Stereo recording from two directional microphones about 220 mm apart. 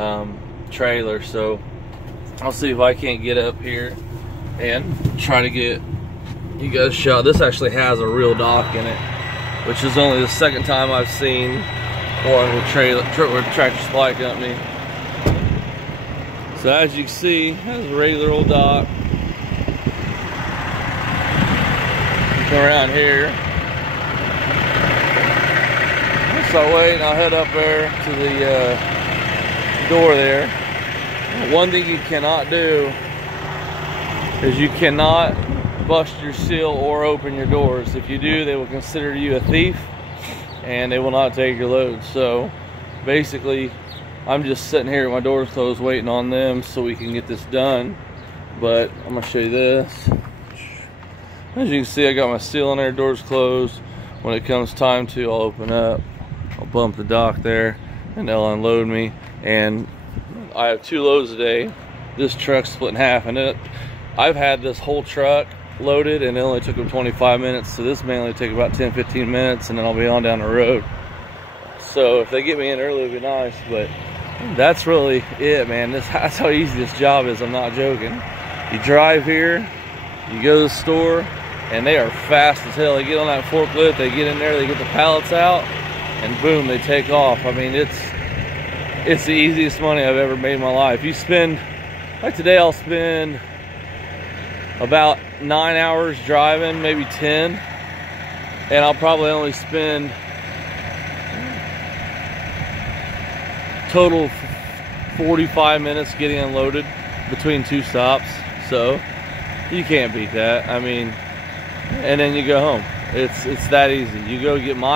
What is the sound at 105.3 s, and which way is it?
Speech, centre (ahead or behind).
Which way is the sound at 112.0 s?
5° right (ahead or behind).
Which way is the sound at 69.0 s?
5° right (ahead or behind).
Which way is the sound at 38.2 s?
5° right (ahead or behind).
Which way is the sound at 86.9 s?
5° right (ahead or behind).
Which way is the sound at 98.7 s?
5° left (ahead or behind).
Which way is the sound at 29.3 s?
30° left (ahead or behind).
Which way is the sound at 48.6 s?
10° left (ahead or behind).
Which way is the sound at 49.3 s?
30° left (ahead or behind).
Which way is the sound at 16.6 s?
35° right (ahead or behind).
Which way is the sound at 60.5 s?
5° left (ahead or behind).